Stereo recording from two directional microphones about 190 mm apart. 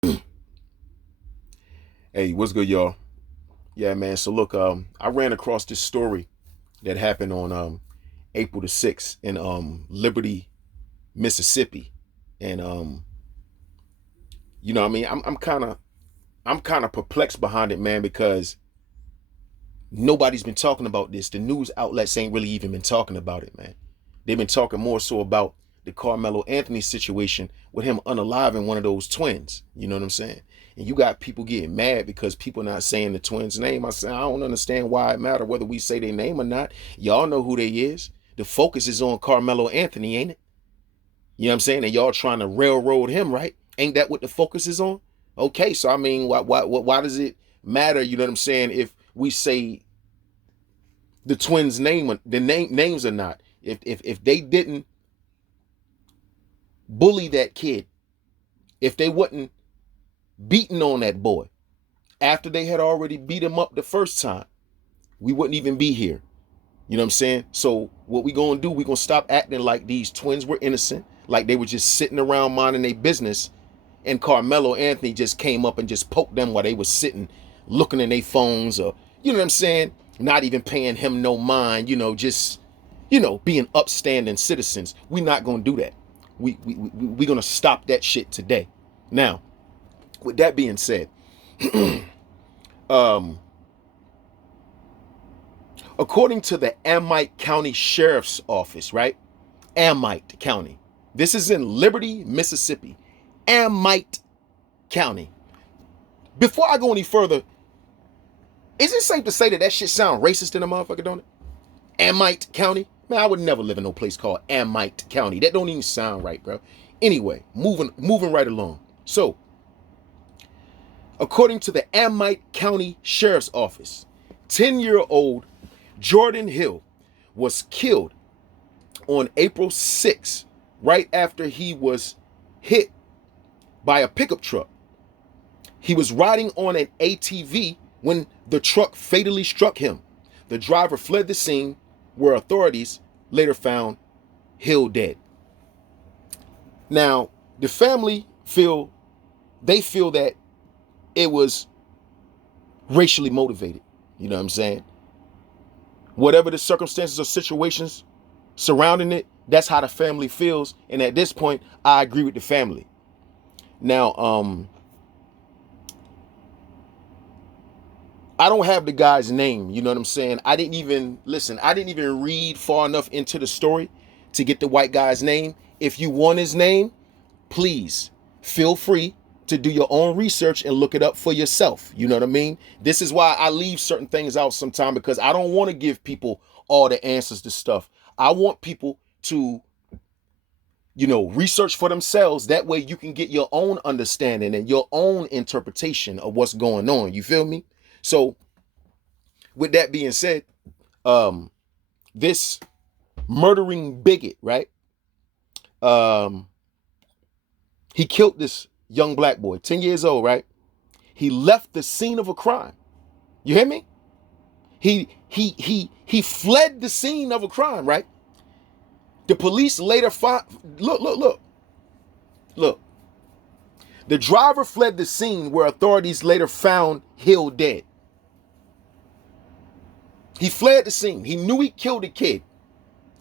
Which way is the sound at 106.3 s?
35° right (ahead or behind).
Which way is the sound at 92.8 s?
35° right (ahead or behind).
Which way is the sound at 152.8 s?
30° right (ahead or behind).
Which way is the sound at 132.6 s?
30° right (ahead or behind).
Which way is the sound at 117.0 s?
35° right (ahead or behind).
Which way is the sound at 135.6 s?
30° right (ahead or behind).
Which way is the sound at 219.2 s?
30° right (ahead or behind).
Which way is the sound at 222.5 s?
25° right (ahead or behind).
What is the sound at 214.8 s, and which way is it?
A man's voice, 25° right (ahead or behind).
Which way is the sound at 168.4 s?
30° right (ahead or behind).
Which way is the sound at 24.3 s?
30° right (ahead or behind).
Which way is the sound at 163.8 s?
30° right (ahead or behind).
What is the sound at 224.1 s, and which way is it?
A man's voice, 25° right (ahead or behind).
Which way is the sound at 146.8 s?
35° right (ahead or behind).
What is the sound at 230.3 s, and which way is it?
Speech, 30° right (ahead or behind).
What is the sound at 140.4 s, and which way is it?
Speech, 30° right (ahead or behind).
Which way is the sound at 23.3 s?
30° right (ahead or behind).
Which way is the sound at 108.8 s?
40° right (ahead or behind).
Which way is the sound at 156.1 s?
30° right (ahead or behind).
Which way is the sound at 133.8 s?
30° right (ahead or behind).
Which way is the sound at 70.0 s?
35° right (ahead or behind).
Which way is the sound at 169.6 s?
25° right (ahead or behind).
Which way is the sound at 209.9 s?
25° right (ahead or behind).